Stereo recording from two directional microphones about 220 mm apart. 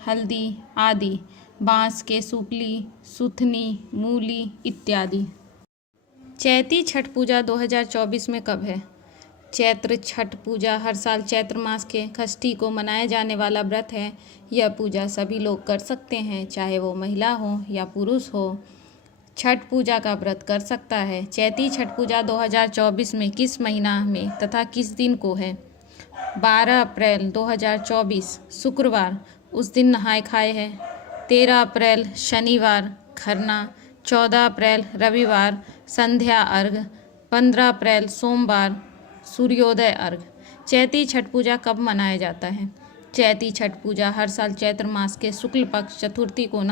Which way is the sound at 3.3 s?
25° left (ahead or behind).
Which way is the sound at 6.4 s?
30° left (ahead or behind).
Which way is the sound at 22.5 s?
35° left (ahead or behind).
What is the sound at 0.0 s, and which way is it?
A woman's voice, 30° left (ahead or behind).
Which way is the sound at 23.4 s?
30° left (ahead or behind).